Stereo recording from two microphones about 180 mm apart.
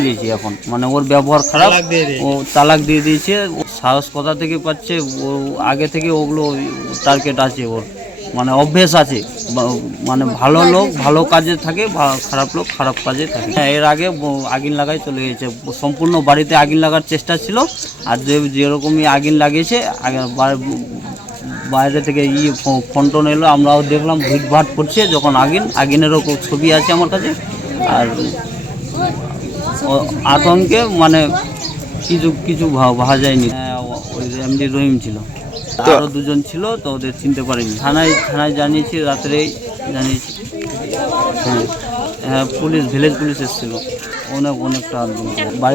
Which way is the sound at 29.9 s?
10° left (ahead or behind).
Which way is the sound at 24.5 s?
10° left (ahead or behind).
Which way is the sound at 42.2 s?
Centre (ahead or behind).